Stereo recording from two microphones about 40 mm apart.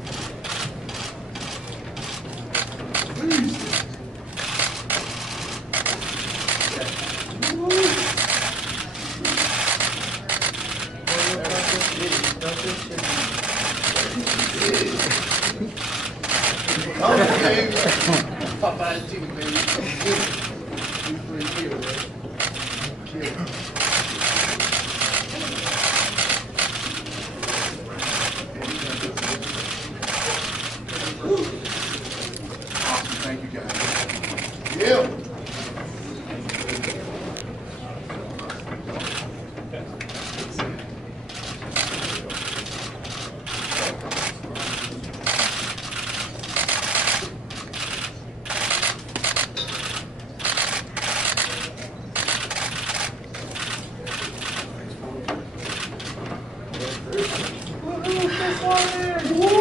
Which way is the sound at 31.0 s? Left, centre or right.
Centre.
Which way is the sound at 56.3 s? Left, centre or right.
Centre.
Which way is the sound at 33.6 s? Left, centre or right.
Right.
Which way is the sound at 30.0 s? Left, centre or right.
Right.